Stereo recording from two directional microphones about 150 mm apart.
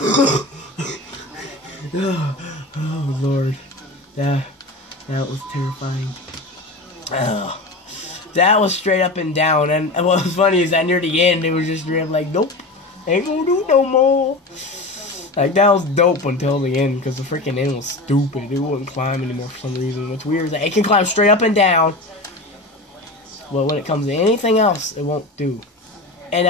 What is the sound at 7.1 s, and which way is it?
Speech, 50° left (ahead or behind).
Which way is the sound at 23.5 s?
45° left (ahead or behind).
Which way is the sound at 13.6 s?
50° left (ahead or behind).